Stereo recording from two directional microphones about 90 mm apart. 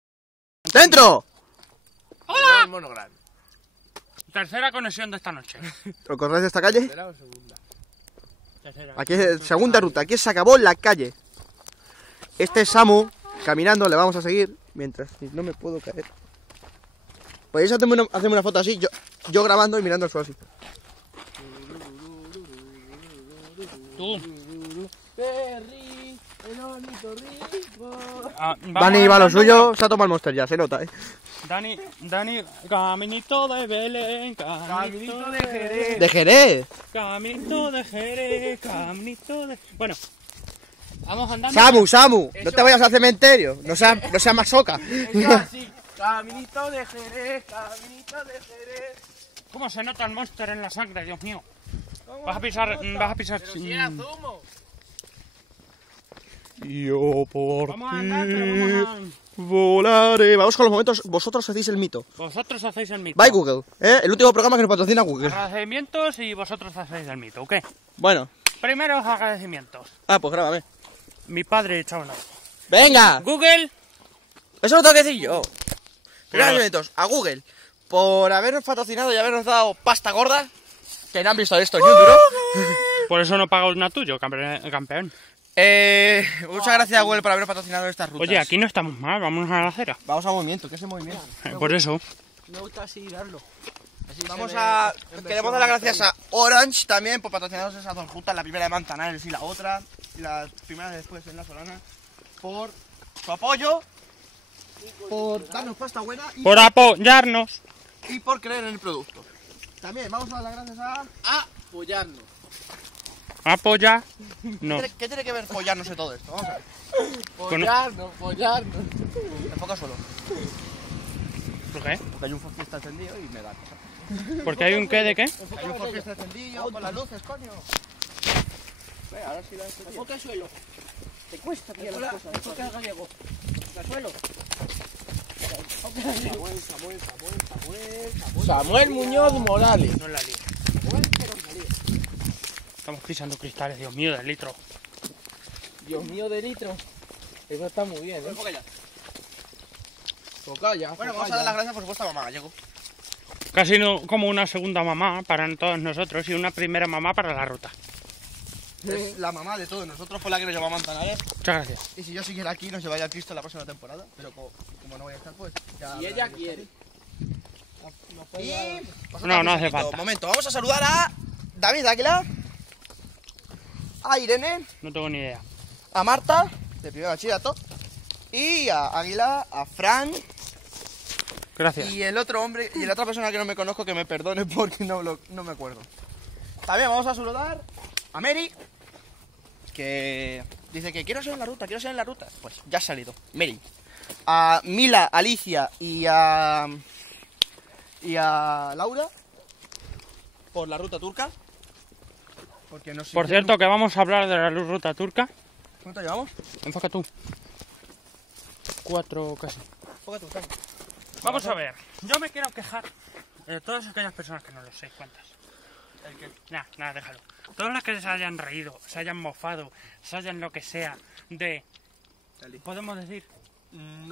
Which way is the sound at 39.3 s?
90° left.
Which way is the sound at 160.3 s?
15° left (ahead or behind).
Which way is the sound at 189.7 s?
5° left (ahead or behind).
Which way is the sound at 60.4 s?
50° left (ahead or behind).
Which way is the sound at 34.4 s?
70° left (ahead or behind).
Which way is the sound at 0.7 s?
20° left (ahead or behind).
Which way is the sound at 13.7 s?
25° left (ahead or behind).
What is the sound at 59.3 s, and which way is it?
Speech, 10° right (ahead or behind).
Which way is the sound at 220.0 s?
5° right (ahead or behind).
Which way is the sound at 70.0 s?
70° left (ahead or behind).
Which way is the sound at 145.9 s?
65° left (ahead or behind).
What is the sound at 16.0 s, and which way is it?
Walk, 10° right (ahead or behind).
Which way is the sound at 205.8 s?
20° right (ahead or behind).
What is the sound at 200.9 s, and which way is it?
Speech, 90° left.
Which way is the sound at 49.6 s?
55° left (ahead or behind).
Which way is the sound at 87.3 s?
10° right (ahead or behind).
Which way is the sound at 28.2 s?
20° left (ahead or behind).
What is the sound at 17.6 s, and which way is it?
A man's voice, 60° left (ahead or behind).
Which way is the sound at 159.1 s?
15° right (ahead or behind).